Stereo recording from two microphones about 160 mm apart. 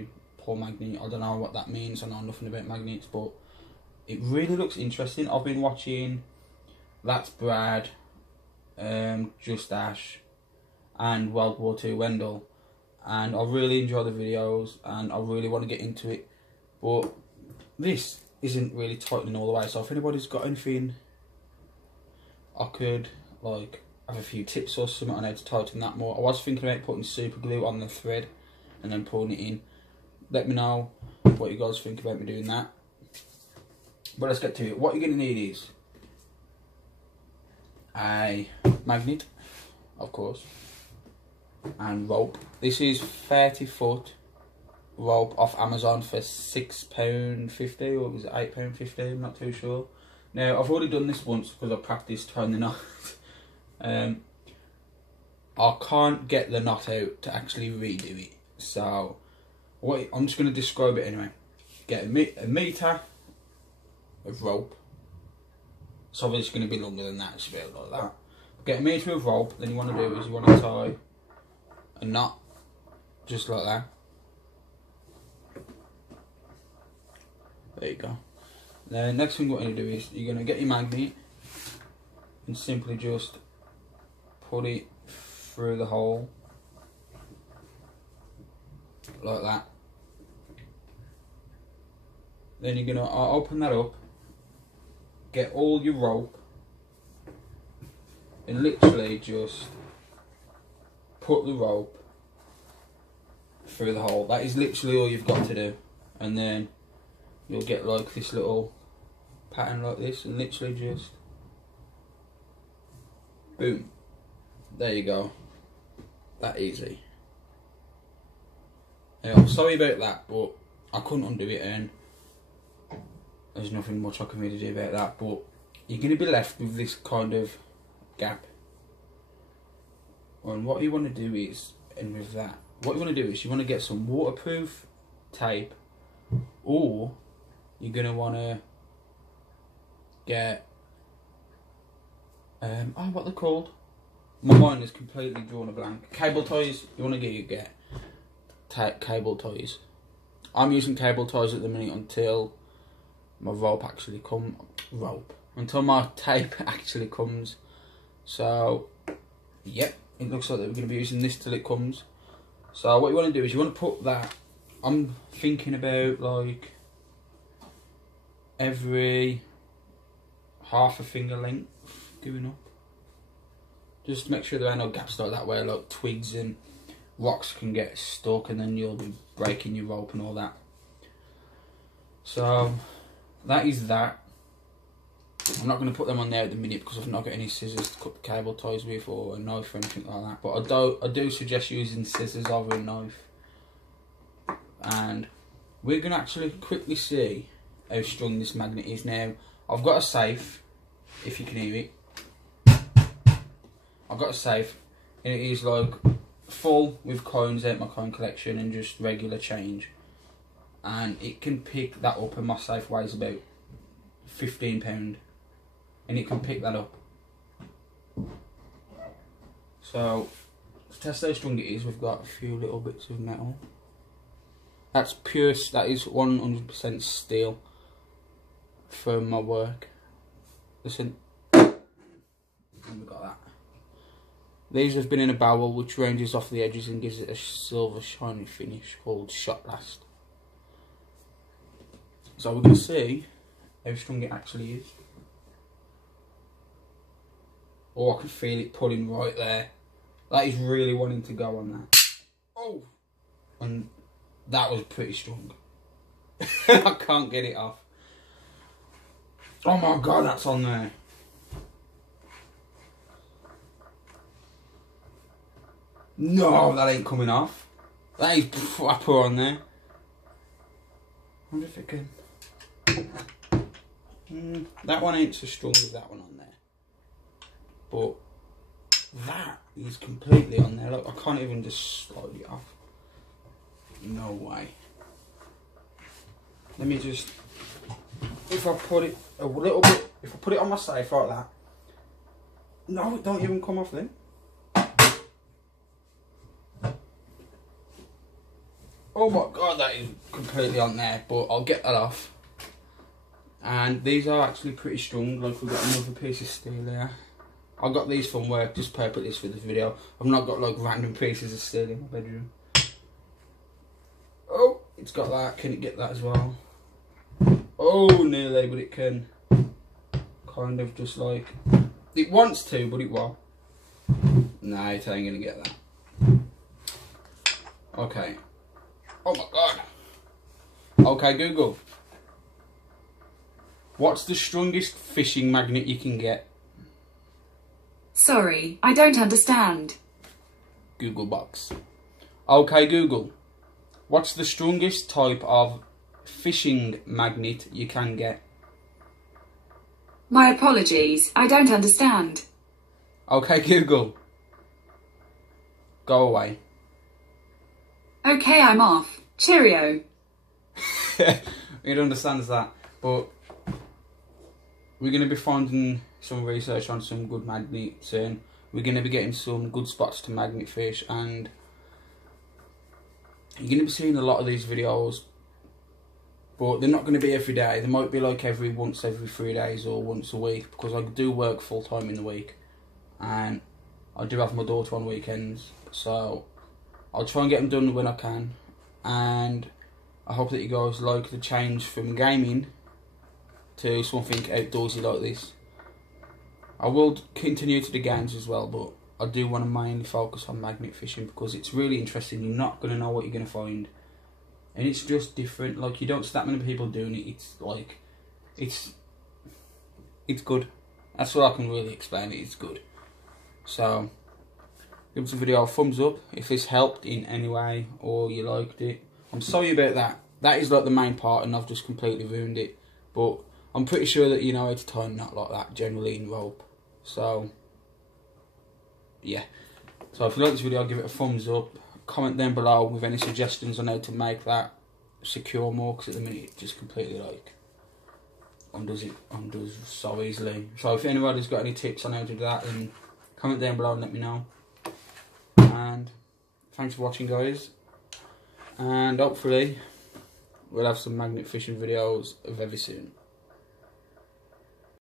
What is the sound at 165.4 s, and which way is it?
Speech, 30° left (ahead or behind).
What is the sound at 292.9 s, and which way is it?
Speech, 35° left (ahead or behind).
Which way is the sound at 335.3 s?
35° left (ahead or behind).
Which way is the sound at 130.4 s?
30° left (ahead or behind).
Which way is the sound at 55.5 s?
35° left (ahead or behind).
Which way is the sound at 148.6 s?
30° left (ahead or behind).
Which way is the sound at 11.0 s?
30° left (ahead or behind).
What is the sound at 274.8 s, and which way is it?
Speech, 35° left (ahead or behind).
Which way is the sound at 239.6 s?
35° left (ahead or behind).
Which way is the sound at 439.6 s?
30° left (ahead or behind).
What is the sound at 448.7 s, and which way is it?
Speech, 45° left (ahead or behind).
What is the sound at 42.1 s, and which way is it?
Speech, 40° left (ahead or behind).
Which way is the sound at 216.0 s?
30° left (ahead or behind).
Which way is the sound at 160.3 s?
35° left (ahead or behind).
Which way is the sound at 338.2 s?
30° right (ahead or behind).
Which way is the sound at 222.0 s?
35° left (ahead or behind).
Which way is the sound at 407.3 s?
30° left (ahead or behind).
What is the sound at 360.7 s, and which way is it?
Speech, 30° left (ahead or behind).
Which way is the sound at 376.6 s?
35° left (ahead or behind).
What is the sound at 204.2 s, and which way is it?
Speech, 40° left (ahead or behind).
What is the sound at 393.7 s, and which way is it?
Speech, 35° left (ahead or behind).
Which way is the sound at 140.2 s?
30° left (ahead or behind).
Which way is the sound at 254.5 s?
35° left (ahead or behind).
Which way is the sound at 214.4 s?
30° left (ahead or behind).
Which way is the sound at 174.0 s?
35° left (ahead or behind).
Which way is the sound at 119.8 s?
40° left (ahead or behind).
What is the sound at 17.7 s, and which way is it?
Speech, 40° left (ahead or behind).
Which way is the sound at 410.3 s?
35° left (ahead or behind).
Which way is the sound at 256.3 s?
40° left (ahead or behind).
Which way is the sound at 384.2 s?
30° left (ahead or behind).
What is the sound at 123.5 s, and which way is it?
Speech, 30° left (ahead or behind).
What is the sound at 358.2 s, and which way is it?
A woman's voice, 30° right (ahead or behind).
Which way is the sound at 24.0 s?
35° left (ahead or behind).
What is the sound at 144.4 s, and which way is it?
Speech, 30° left (ahead or behind).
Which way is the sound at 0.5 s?
35° left (ahead or behind).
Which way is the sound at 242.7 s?
40° left (ahead or behind).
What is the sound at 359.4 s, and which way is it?
Speech, 30° right (ahead or behind).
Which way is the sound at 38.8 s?
40° left (ahead or behind).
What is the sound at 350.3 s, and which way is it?
A woman's voice, 30° right (ahead or behind).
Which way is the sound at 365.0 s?
30° left (ahead or behind).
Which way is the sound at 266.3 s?
35° left (ahead or behind).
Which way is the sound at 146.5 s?
35° left (ahead or behind).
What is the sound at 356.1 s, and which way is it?
Speech, 30° left (ahead or behind).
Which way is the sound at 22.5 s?
40° left (ahead or behind).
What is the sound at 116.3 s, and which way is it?
Speech, 45° left (ahead or behind).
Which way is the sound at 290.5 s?
30° left (ahead or behind).